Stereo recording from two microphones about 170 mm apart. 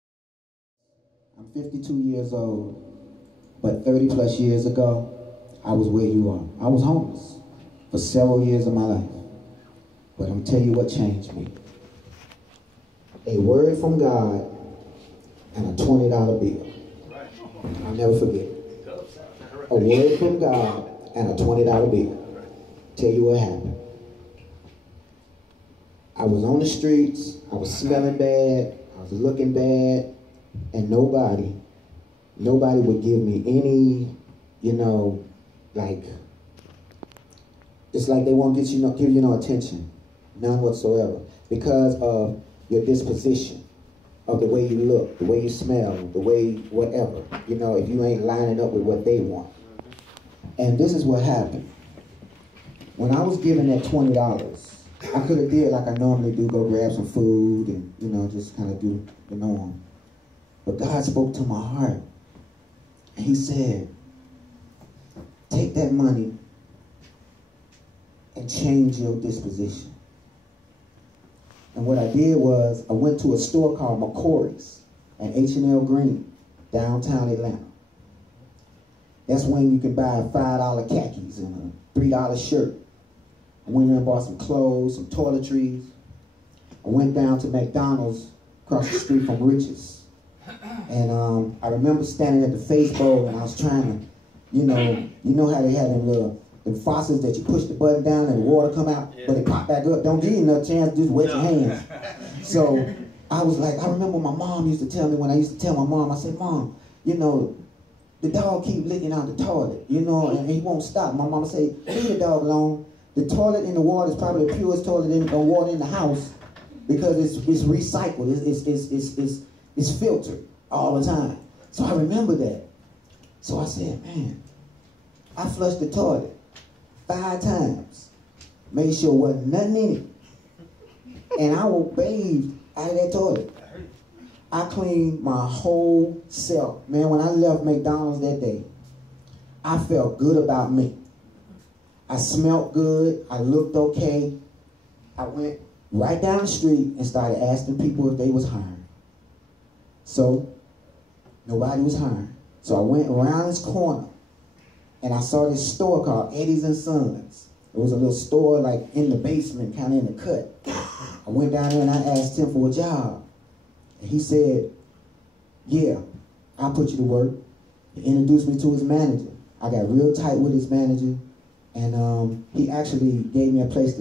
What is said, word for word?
I'm fifty-two years old, but thirty plus years ago, I was where you are. I was homeless for several years of my life. But I'm telling you what changed me. A word from God and a twenty dollar bill. I'll never forget it. A word from God and a twenty dollar bill. Tell you what happened. I was on the streets, I was smelling bad, I was looking bad, and nobody, nobody would give me any, you know, like, it's like they won't get you no, give you no attention, none whatsoever, because of your disposition, of the way you look, the way you smell, the way whatever, you know, if you ain't lining up with what they want. And this is what happened. When I was given that twenty dollars, I could have did like I normally do, go grab some food and, you know, just kind of do the norm. But God spoke to my heart. And he said, take that money and change your disposition. And what I did was, I went to a store called McCory's and H and L Green, downtown Atlanta. That's when you can buy five dollar khakis and a three dollar shirt. I went in and bought some clothes, some toiletries. I went down to McDonald's across the street from Rich's. And um, I remember standing at the face bowl and I was trying to, you know, you know how they had them little them faucets that you push the button down and the water come out, yeah. but it pop back up. Don't give you no chance to just wet no. your hands. So I was like, I remember my mom used to tell me, when I used to tell my mom, I said, Mom, you know, the dog keep licking out the toilet, you know, and he won't stop. My mama say, leave the dog alone. The toilet in the water is probably the purest toilet in the water in the house because it's it's recycled, it's it's it's it's it's, it's filtered all the time. So I remember that. So I said, man, I flushed the toilet five times, made sure there wasn't nothing in it, and I was bathed out of that toilet. I cleaned my whole self. Man, when I left McDonald's that day, I felt good about me. I smelled good, I looked okay. I went right down the street and started asking people if they was hiring. So, nobody was hiring. So I went around this corner and I saw this store called Eddie's and Sons. It was a little store like in the basement, kind of in the cut. I went down there and I asked him for a job. And he said, yeah, I'll put you to work. He introduced me to his manager. I got real tight with his manager. And um, he actually gave me a place to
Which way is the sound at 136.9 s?
30° right (ahead or behind).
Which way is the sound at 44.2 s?
35° right (ahead or behind).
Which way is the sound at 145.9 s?
30° right (ahead or behind).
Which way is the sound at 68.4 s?
25° right (ahead or behind).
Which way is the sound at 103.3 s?
30° right (ahead or behind).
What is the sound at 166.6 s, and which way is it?
A man's voice, 30° right (ahead or behind).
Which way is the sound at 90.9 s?
30° right (ahead or behind).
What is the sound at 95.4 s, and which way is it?
A man's voice, 35° right (ahead or behind).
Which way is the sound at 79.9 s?
30° right (ahead or behind).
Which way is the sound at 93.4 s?
30° right (ahead or behind).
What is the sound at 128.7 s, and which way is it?
Speech, 25° right (ahead or behind).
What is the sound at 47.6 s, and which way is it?
A man's voice, 35° right (ahead or behind).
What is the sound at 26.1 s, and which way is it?
A man's voice, 30° right (ahead or behind).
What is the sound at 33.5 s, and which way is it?
A man's voice, 25° right (ahead or behind).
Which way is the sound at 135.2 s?
30° right (ahead or behind).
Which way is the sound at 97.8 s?
30° right (ahead or behind).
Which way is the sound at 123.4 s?
25° right (ahead or behind).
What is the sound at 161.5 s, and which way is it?
A man's voice, 30° right (ahead or behind).